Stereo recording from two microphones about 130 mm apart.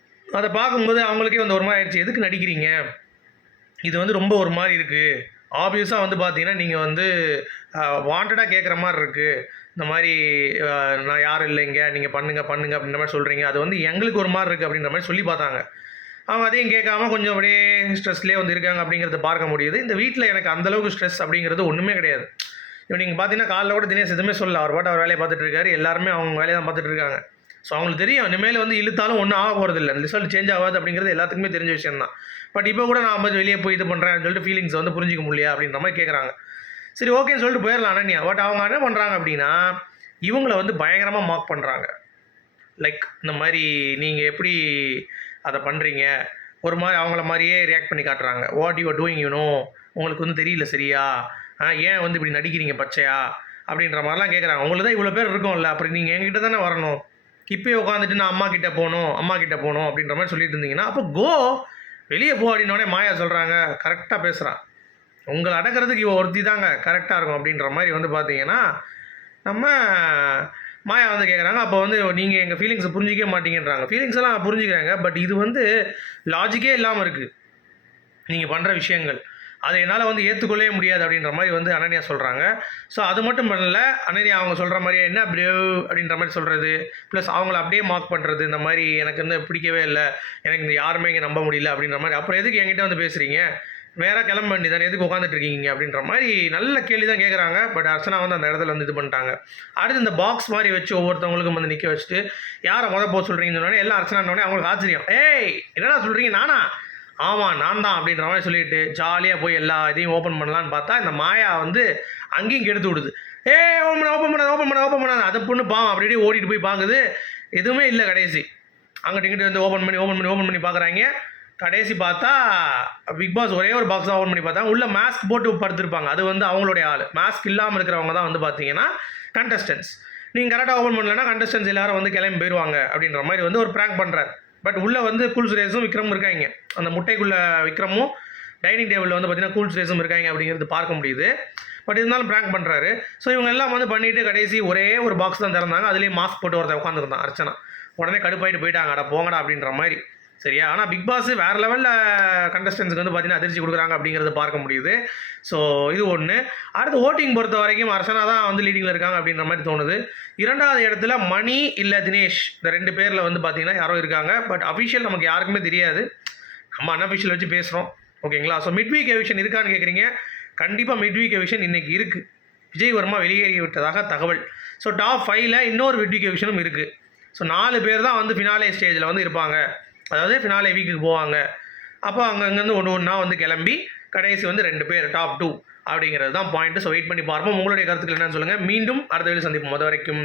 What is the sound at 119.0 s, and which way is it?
A man's voice, 45° right (ahead or behind).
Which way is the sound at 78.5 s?
50° right (ahead or behind).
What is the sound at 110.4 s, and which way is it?
A man's voice, 45° right (ahead or behind).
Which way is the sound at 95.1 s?
45° right (ahead or behind).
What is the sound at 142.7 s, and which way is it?
Speech, 50° right (ahead or behind).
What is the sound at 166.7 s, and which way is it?
A man's voice, 50° right (ahead or behind).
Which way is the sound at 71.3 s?
50° right (ahead or behind).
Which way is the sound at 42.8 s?
50° right (ahead or behind).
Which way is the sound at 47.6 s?
45° right (ahead or behind).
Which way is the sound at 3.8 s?
50° right (ahead or behind).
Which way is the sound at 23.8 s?
45° right (ahead or behind).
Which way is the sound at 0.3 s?
50° right (ahead or behind).